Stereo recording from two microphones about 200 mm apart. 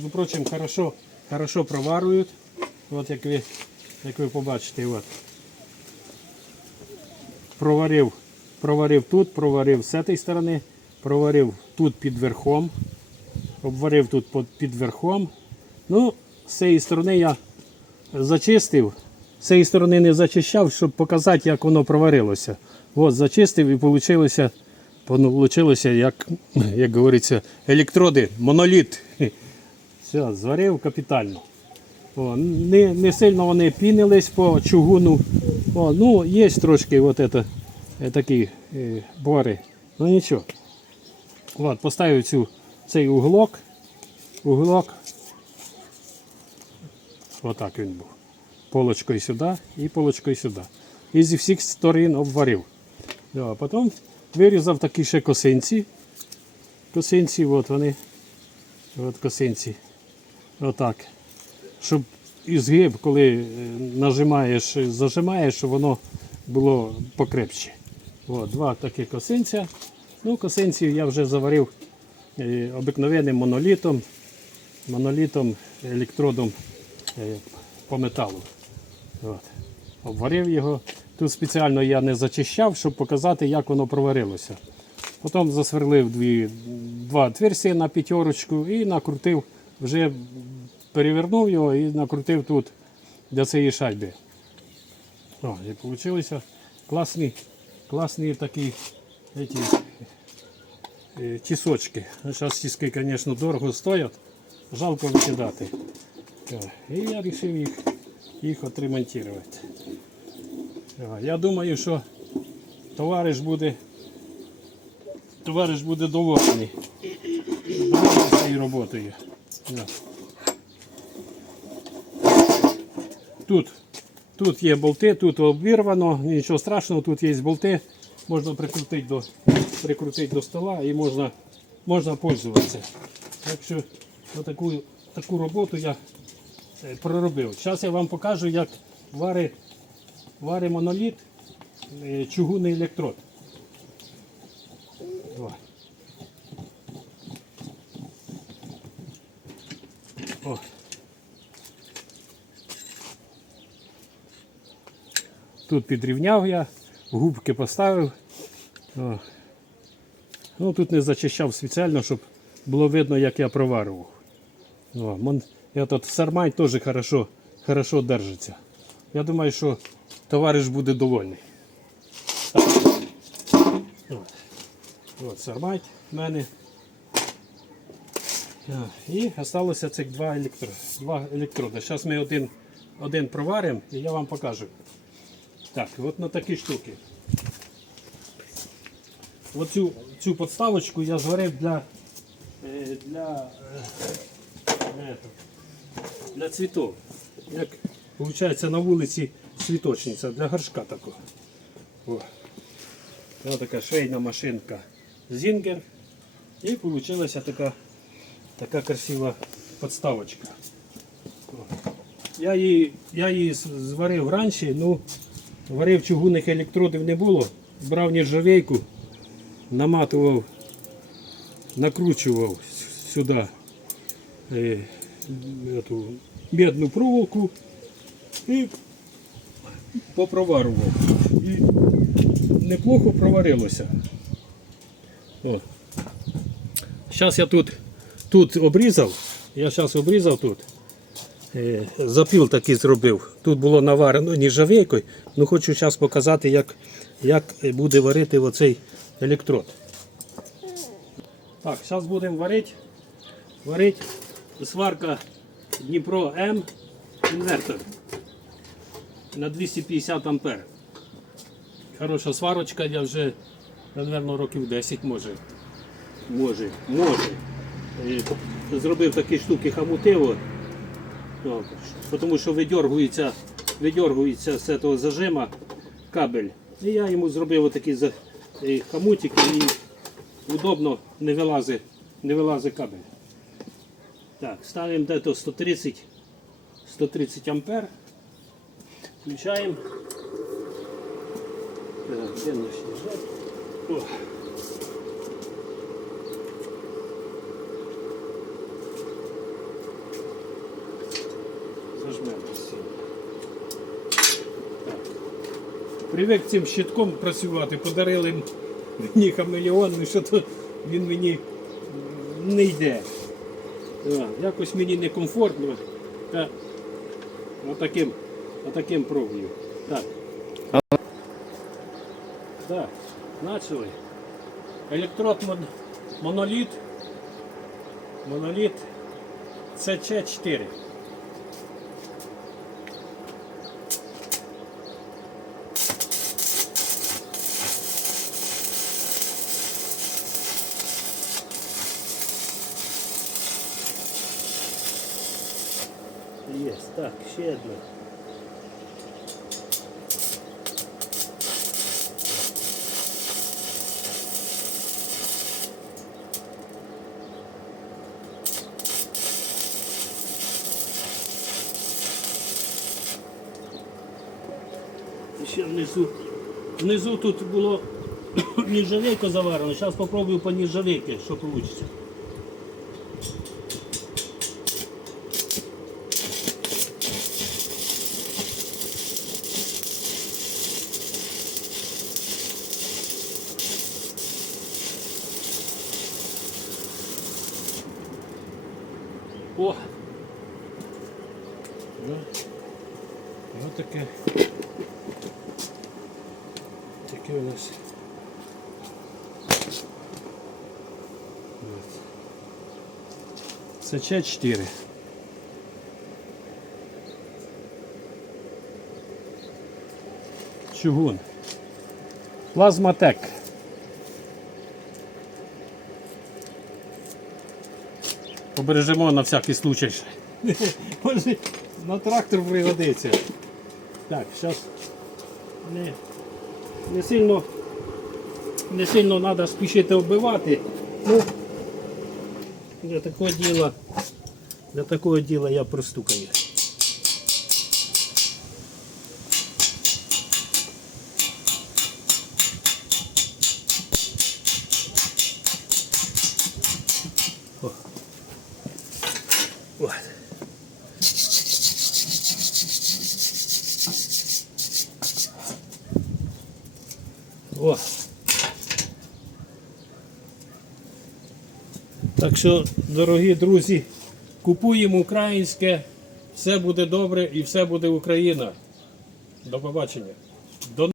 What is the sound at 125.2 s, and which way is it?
Speech, 5° left (ahead or behind).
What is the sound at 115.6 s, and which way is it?
Speech, 25° right (ahead or behind).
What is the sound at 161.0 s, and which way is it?
Speech, 10° right (ahead or behind).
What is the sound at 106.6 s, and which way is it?
Speech, 10° right (ahead or behind).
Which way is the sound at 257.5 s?
5° left (ahead or behind).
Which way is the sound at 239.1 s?
25° right (ahead or behind).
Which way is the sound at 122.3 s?
15° right (ahead or behind).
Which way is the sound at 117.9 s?
20° right (ahead or behind).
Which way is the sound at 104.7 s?
20° right (ahead or behind).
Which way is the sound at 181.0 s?
20° right (ahead or behind).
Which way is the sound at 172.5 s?
25° right (ahead or behind).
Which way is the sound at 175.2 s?
5° right (ahead or behind).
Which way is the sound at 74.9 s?
10° right (ahead or behind).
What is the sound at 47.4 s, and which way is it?
Speech, 5° right (ahead or behind).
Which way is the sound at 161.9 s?
5° left (ahead or behind).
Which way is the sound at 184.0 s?
Centre (ahead or behind).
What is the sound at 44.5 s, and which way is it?
Speech, centre (ahead or behind).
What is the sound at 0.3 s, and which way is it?
Speech, 30° right (ahead or behind).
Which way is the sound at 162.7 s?
10° right (ahead or behind).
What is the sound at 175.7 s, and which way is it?
Speech, 20° right (ahead or behind).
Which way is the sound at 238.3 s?
55° right (ahead or behind).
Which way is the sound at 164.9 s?
10° right (ahead or behind).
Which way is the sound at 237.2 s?
80° right.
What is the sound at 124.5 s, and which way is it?
Speech, 15° right (ahead or behind).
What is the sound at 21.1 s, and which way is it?
Speech, 5° right (ahead or behind).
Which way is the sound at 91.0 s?
Centre (ahead or behind).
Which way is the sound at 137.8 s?
15° right (ahead or behind).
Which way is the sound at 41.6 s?
5° right (ahead or behind).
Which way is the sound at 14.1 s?
5° left (ahead or behind).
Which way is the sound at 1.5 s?
Centre (ahead or behind).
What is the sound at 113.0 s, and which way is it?
Speech, 15° right (ahead or behind).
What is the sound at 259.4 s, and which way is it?
Speech, 5° right (ahead or behind).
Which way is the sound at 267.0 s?
5° right (ahead or behind).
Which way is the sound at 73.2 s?
5° left (ahead or behind).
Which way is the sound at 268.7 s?
Centre (ahead or behind).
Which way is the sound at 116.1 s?
5° right (ahead or behind).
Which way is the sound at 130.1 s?
5° right (ahead or behind).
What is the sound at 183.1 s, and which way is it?
Speech, 15° right (ahead or behind).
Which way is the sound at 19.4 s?
5° right (ahead or behind).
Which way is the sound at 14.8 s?
15° right (ahead or behind).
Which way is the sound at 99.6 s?
20° right (ahead or behind).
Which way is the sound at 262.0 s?
10° right (ahead or behind).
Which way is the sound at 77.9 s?
10° right (ahead or behind).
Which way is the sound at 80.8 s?
10° left (ahead or behind).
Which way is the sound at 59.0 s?
Centre (ahead or behind).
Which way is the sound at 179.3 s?
10° right (ahead or behind).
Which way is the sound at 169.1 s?
15° right (ahead or behind).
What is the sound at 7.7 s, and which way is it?
Speech, 15° right (ahead or behind).